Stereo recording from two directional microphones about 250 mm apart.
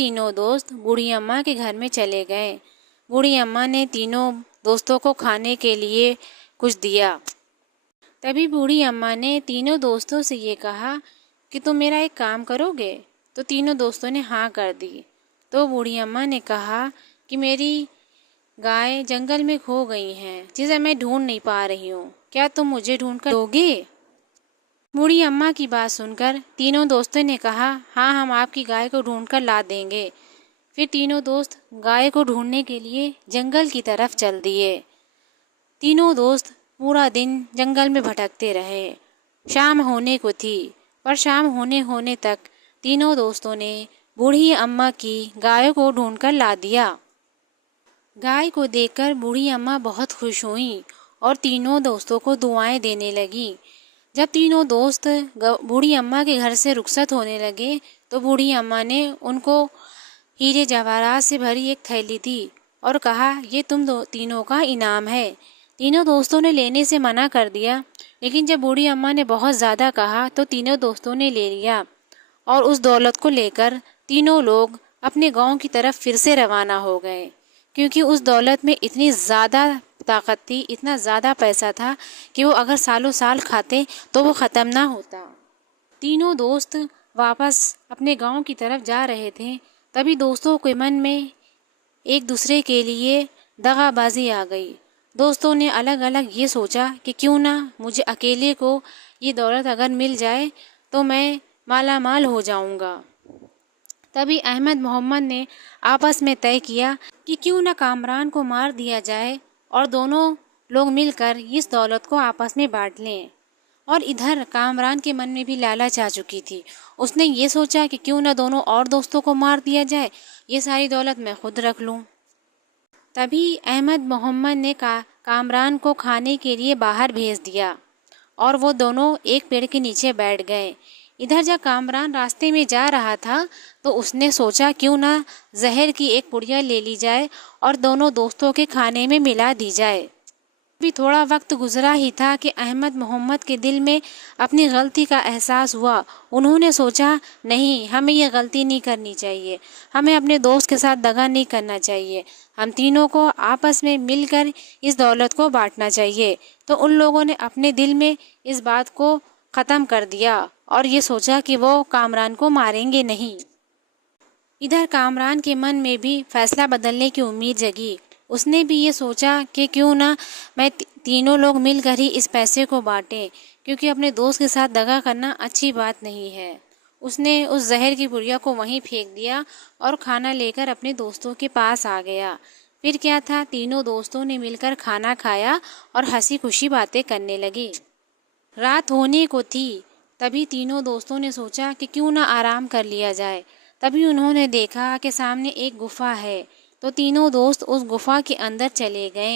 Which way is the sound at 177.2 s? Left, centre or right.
Right.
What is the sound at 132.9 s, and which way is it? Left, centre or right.
A woman's voice, right.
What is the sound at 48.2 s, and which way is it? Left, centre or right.
Speech, right.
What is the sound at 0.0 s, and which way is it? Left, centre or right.
A woman's voice, right.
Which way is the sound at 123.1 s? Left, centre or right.
Right.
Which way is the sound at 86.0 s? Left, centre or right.
Right.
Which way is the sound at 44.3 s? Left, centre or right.
Right.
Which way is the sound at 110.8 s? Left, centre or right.
Right.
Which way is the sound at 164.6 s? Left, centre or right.
Right.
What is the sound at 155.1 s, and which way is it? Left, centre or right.
A woman's voice, right.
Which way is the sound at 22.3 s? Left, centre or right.
Right.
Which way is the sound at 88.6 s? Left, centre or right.
Right.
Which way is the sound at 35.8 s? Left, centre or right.
Right.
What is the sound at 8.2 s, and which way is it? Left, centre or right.
A woman's voice, right.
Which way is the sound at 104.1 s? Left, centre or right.
Right.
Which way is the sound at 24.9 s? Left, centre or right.
Right.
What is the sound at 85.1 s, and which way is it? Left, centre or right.
Speech, right.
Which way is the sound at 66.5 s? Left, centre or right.
Right.